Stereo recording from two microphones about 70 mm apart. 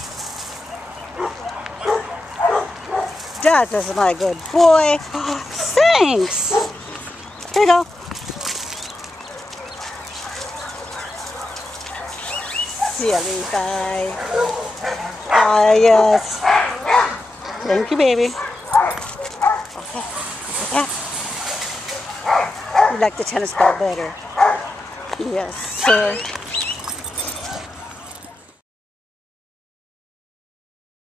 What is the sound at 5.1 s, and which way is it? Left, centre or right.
Speech, centre.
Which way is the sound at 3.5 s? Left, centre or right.
Centre.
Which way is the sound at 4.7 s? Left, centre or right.
Centre.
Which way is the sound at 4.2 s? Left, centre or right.
Centre.